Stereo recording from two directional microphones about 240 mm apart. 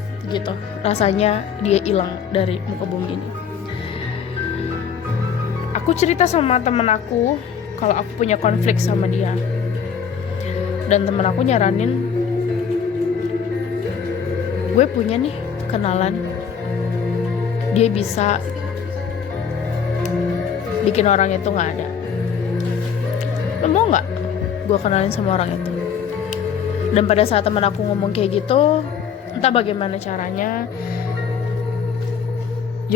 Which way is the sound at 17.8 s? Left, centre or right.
Left.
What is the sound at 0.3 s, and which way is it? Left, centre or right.
A woman's voice, centre.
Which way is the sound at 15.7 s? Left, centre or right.
Left.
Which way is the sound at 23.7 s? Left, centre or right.
Left.